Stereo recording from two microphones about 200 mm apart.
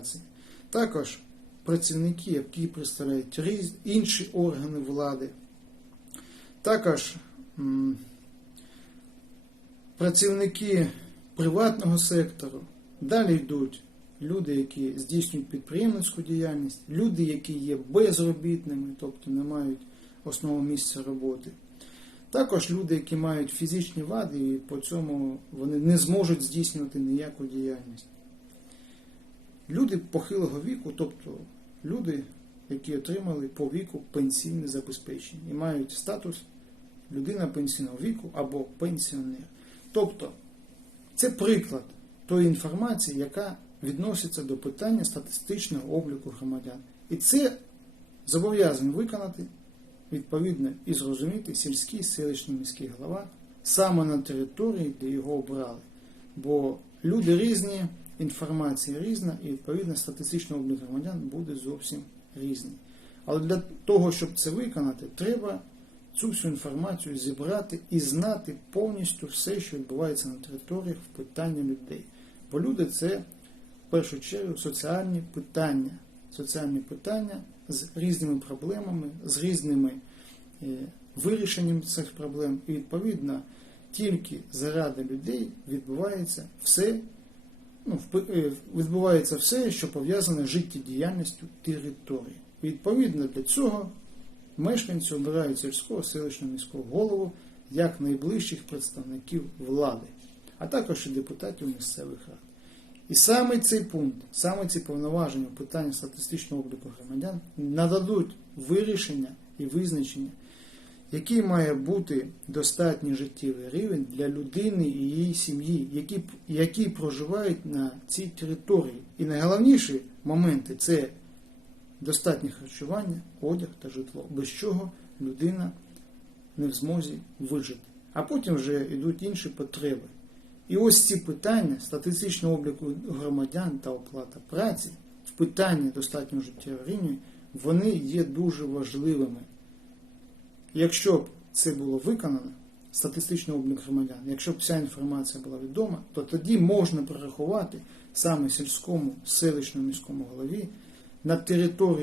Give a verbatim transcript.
Також працівники, які представляють різні інші органи влади. Також м, працівники приватного сектору. Далі йдуть люди, які здійснюють підприємницьку діяльність, люди, які є безробітними, тобто не мають основного місця роботи. Також люди, які мають фізичні вади, і по цьому вони не зможуть здійснювати ніяку діяльність. Люди похилого віку, тобто люди, які отримали по віку пенсійне забезпечення і мають статус людина пенсійного віку або пенсіонер. Тобто, це приклад тої інформації, яка відноситься до питання статистичного обліку громадян. І це зобов'язані виконати, відповідно, і зрозуміти сільський, селищний, міський голова саме на території, де його обрали. Бо люди різні, інформація різна, і, відповідно, статистичний облік громадян буде зовсім різний. Але для того, щоб це виконати, треба цю всю інформацію зібрати і знати повністю все, що відбувається на територіях в питанні людей. Бо люди – це, в першу чергу, соціальні питання. Соціальні питання з різними проблемами, з різними е, вирішенням цих проблем. І, відповідно, тільки заради людей відбувається все, ну, відбувається все, що пов'язане з життєдіяльністю території. І, відповідно, для цього мешканці обирають сільського, селищного, міського голову як найближчих представників влади, а також і депутатів місцевих рад. І саме цей пункт, саме ці повноваження в питанні статистичного обліку громадян нададуть вирішення і визначення, який має бути достатній життєвий рівень для людини і її сім'ї, які, які проживають на цій території. І найголовніші моменти – це достатнє харчування, одяг та житло, без чого людина не в змозі вижити. А потім вже йдуть інші потреби. І ось ці питання статистичного обліку громадян та оплата праці в питанні достатнього життєвого рівня, вони є дуже важливими. Якщо б це було виконано, статистичний облік громадян, якщо б ця інформація була відома, то тоді можна прорахувати саме сільському, селищному, міському голові на території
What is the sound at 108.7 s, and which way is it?
Speech, 5° right (ahead or behind).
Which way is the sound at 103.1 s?
5° right (ahead or behind).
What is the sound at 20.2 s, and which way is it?
Speech, centre (ahead or behind).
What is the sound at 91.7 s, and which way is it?
Speech, centre (ahead or behind).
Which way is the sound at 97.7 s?
5° right (ahead or behind).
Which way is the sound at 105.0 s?
5° right (ahead or behind).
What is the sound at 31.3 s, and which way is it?
Speech, 20° right (ahead or behind).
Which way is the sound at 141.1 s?
5° right (ahead or behind).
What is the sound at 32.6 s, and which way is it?
Speech, 5° right (ahead or behind).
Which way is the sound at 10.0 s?
Centre (ahead or behind).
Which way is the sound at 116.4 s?
5° right (ahead or behind).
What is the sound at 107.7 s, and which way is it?
Speech, 5° right (ahead or behind).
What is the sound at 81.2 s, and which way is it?
Speech, 5° right (ahead or behind).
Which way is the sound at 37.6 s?
5° right (ahead or behind).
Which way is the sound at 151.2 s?
Centre (ahead or behind).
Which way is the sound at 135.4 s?
5° right (ahead or behind).